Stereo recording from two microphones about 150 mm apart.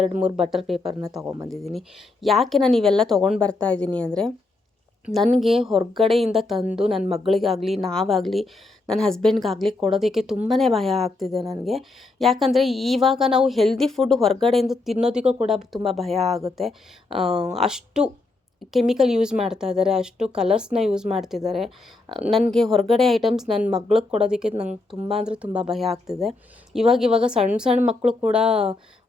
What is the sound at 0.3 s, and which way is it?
Speech, 45° right (ahead or behind).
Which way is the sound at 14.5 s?
Centre (ahead or behind).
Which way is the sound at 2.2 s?
Centre (ahead or behind).